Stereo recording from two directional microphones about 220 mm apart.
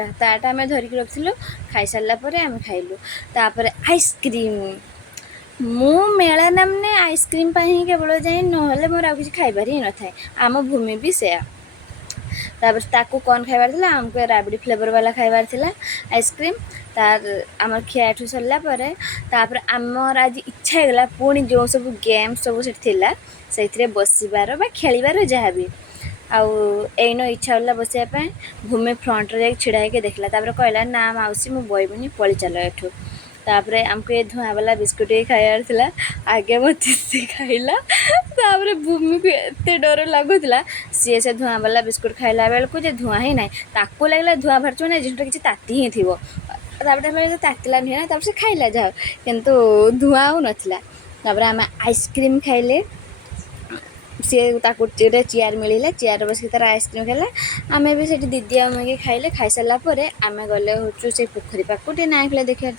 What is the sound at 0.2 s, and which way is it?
A woman's voice, 15° left (ahead or behind).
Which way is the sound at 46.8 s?
20° left (ahead or behind).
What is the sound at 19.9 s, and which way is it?
A woman's voice, 20° left (ahead or behind).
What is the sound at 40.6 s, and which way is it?
A woman's voice, 10° left (ahead or behind).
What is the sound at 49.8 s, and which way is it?
A woman's voice, 15° left (ahead or behind).